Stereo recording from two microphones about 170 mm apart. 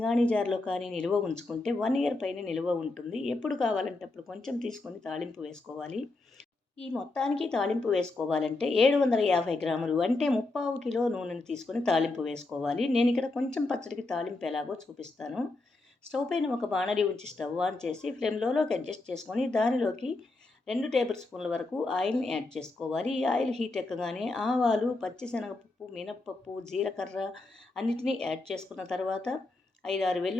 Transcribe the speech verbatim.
బిర్యానీ జార్లో కానీ నిల్వ ఉంచుకుంటే వన్ ఇయర్ పైన నిల్వ ఉంటుంది. ఎప్పుడు కావాలంటే అప్పుడు కొంచెం తీసుకొని తాలింపు వేసుకోవాలి. ఈ మొత్తానికి తాలింపు వేసుకోవాలంటే ఏడు వందల యాభై గ్రాములు అంటే ముప్పావు కిలో నూనెను తీసుకొని తాలింపు వేసుకోవాలి. నేను ఇక్కడ కొంచెం పచ్చడికి తాలింపు ఎలాగో చూపిస్తాను. స్టవ్ పైన ఒక బాణలి ఉంచి స్టవ్ ఆన్ చేసి ఫ్లేమ్ లోలోకి అడ్జస్ట్ చేసుకొని దానిలోకి రెండు టేబుల్ స్పూన్ల వరకు ఆయిల్ని యాడ్ చేసుకోవాలి. ఈ ఆయిల్ హీట్ ఎక్కగానే ఆవాలు, పచ్చిశనగపప్పు, మినప్పప్పు, జీలకర్ర అన్నిటినీ యాడ్ చేసుకున్న తర్వాత ఐదారు వెల్లు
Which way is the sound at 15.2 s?
Centre (ahead or behind).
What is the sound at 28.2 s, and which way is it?
Speech, 5° left (ahead or behind).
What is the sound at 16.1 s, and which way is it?
Speech, 5° left (ahead or behind).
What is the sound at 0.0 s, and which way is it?
A woman's voice, 5° left (ahead or behind).